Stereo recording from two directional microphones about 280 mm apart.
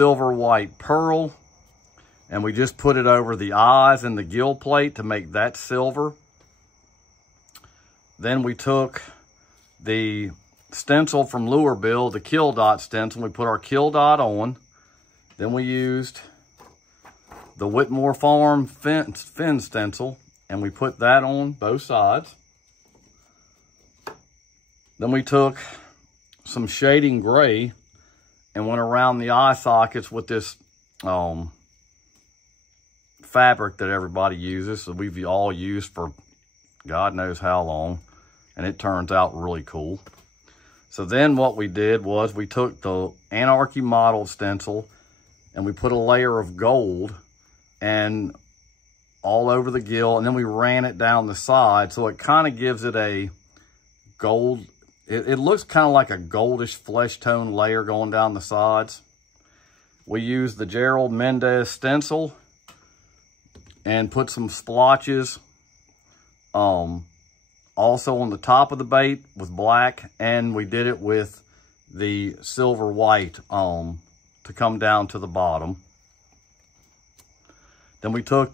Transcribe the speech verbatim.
silver white pearl, and we just put it over the eyes and the gill plate to make that silver. Then we took the stencil from Lure Bill, the Kill Dot stencil. We put our Kill Dot on. Then we used the Whitmore Farm fin, fin stencil, and we put that on both sides. Then we took some shading gray and went around the eye sockets with this um, fabric that everybody uses, that we've all used for God knows how long, and it turns out really cool. So then what we did was we took the Anarchy Model stencil and we put a layer of gold and all over the gill, and then we ran it down the side, so it kind of gives it a gold, it, it looks kind of like a goldish flesh tone layer going down the sides. We used the Gerald Mendez stencil and put some splotches um, also on the top of the bait with black, and we did it with the silver white um, to come down to the bottom. Then we took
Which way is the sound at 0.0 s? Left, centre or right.
Centre.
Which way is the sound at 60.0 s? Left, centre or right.
Centre.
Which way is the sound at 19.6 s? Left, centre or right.
Centre.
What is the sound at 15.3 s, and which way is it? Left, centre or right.
Speech, centre.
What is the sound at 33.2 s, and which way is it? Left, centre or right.
Speech, centre.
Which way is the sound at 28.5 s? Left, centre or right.
Centre.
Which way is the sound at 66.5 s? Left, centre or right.
Centre.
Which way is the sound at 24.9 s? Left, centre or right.
Centre.